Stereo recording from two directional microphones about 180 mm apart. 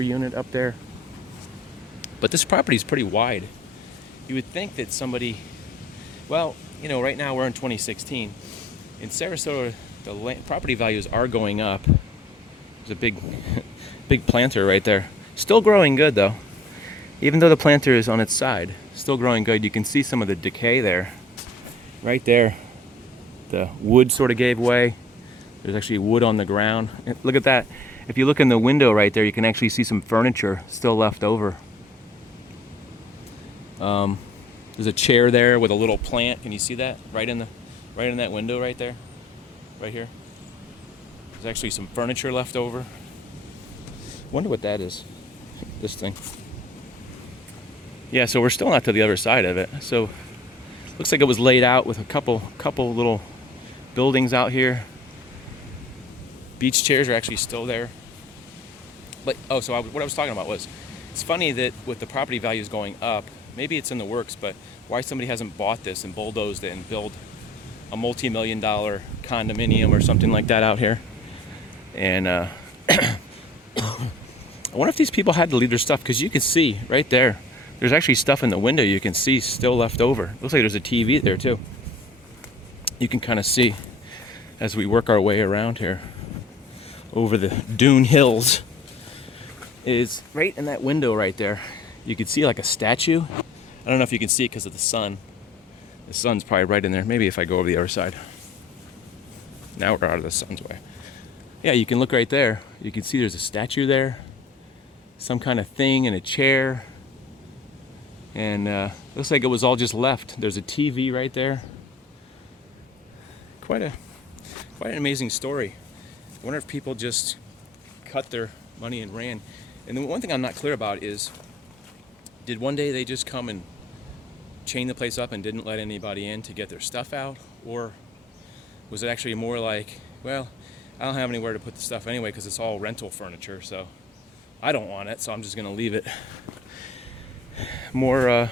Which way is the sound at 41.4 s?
20° left (ahead or behind).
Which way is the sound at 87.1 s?
35° left (ahead or behind).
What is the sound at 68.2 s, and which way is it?
Speech, 15° left (ahead or behind).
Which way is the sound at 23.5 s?
45° right (ahead or behind).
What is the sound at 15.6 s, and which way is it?
Speech, 15° left (ahead or behind).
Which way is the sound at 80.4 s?
20° left (ahead or behind).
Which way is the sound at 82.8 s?
30° left (ahead or behind).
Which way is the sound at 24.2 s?
5° right (ahead or behind).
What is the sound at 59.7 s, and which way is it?
Speech, 10° left (ahead or behind).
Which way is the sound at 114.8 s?
10° left (ahead or behind).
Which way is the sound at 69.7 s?
50° left (ahead or behind).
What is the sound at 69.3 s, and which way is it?
Speech, 20° left (ahead or behind).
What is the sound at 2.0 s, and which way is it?
Speech, 50° left (ahead or behind).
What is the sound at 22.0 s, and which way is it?
Speech, 50° right (ahead or behind).